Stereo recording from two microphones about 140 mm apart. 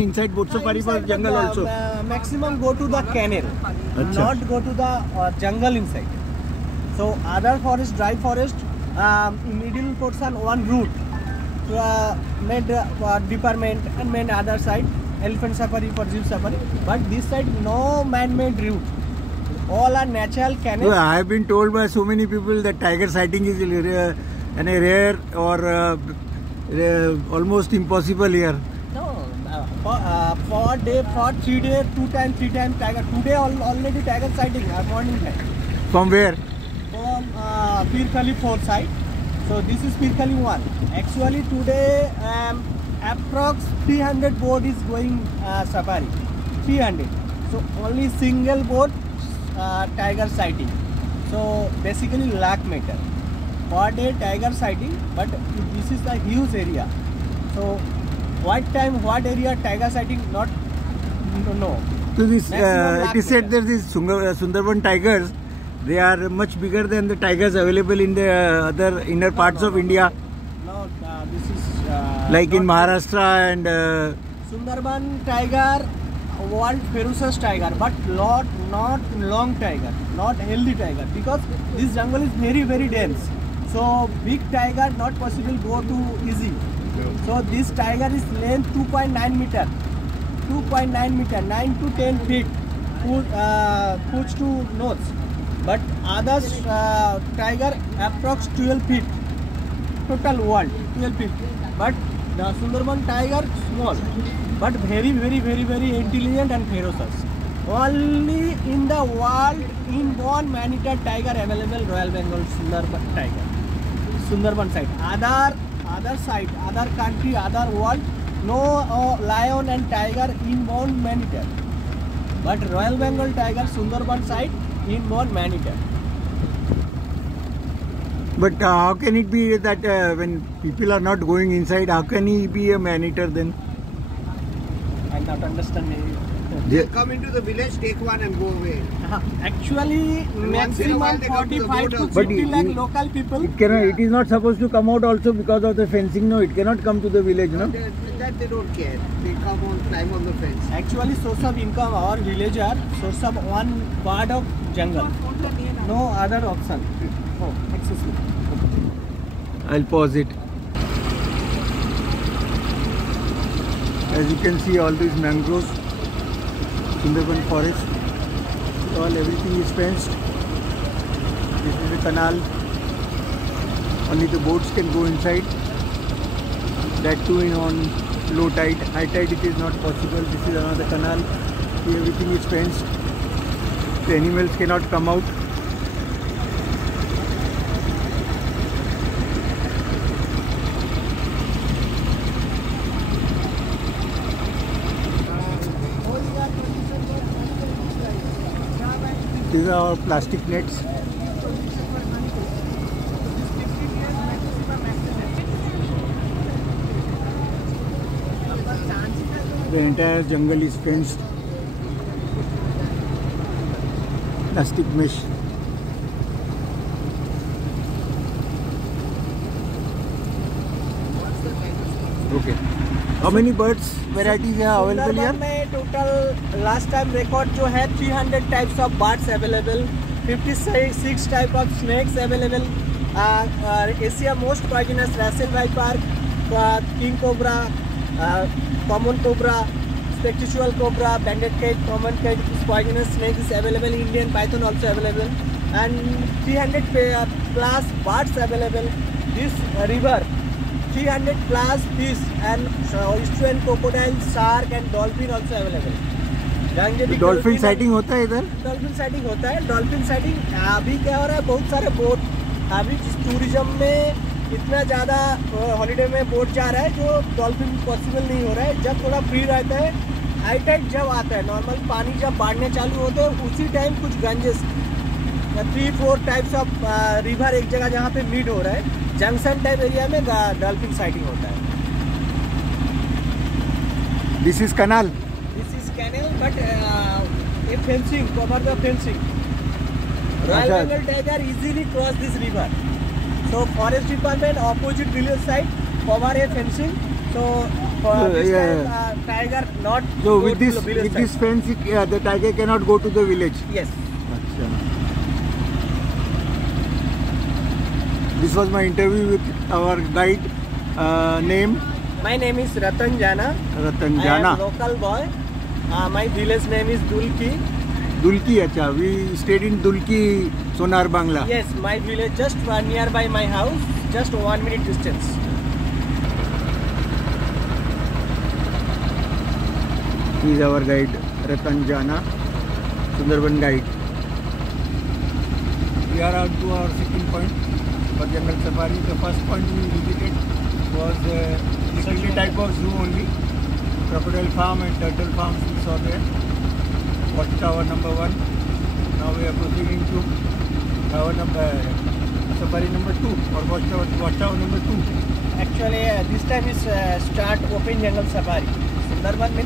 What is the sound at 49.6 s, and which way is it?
Speech, 10° left (ahead or behind).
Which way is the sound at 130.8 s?
30° right (ahead or behind).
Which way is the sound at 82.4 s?
15° left (ahead or behind).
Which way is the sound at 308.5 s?
20° right (ahead or behind).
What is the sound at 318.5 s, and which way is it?
Speech, centre (ahead or behind).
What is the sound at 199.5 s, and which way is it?
Speech, 30° left (ahead or behind).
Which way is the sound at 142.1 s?
15° left (ahead or behind).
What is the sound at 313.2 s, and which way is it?
Speech, 10° left (ahead or behind).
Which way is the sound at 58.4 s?
5° left (ahead or behind).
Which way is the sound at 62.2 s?
35° right (ahead or behind).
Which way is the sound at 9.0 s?
15° right (ahead or behind).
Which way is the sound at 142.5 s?
5° right (ahead or behind).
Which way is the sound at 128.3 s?
20° right (ahead or behind).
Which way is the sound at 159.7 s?
Centre (ahead or behind).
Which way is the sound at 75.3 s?
Centre (ahead or behind).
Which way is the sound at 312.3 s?
Centre (ahead or behind).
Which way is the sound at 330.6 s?
15° left (ahead or behind).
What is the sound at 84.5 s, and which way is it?
Speech, 20° left (ahead or behind).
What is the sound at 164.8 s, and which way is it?
Speech, 10° left (ahead or behind).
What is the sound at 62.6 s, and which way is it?
Speech, 20° right (ahead or behind).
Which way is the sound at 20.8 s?
20° right (ahead or behind).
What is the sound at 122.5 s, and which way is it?
Speech, 10° left (ahead or behind).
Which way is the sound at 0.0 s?
40° left (ahead or behind).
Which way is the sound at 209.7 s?
40° left (ahead or behind).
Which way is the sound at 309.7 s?
Centre (ahead or behind).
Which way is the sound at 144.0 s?
15° left (ahead or behind).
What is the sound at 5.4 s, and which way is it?
Speech, 5° right (ahead or behind).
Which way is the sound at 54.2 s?
5° left (ahead or behind).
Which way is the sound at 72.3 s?
15° right (ahead or behind).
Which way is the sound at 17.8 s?
Centre (ahead or behind).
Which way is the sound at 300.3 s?
5° left (ahead or behind).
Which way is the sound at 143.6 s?
15° left (ahead or behind).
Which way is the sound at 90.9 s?
15° left (ahead or behind).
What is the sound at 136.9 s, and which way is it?
Speech, 90° left.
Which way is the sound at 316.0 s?
5° left (ahead or behind).